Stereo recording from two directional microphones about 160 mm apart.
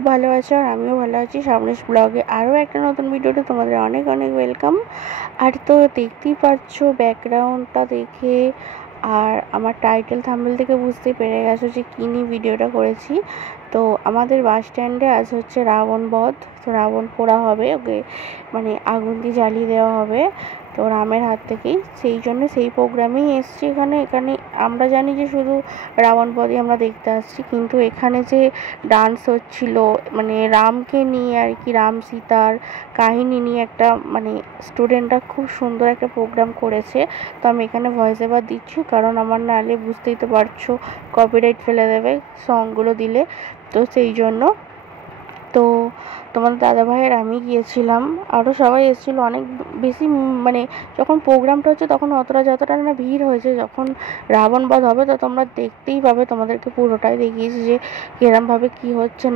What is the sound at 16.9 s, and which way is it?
Speech, 35° right (ahead or behind).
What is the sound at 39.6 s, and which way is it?
Speech, 40° right (ahead or behind).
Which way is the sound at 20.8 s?
40° right (ahead or behind).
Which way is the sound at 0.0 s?
50° right (ahead or behind).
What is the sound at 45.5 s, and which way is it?
A woman's voice, 35° right (ahead or behind).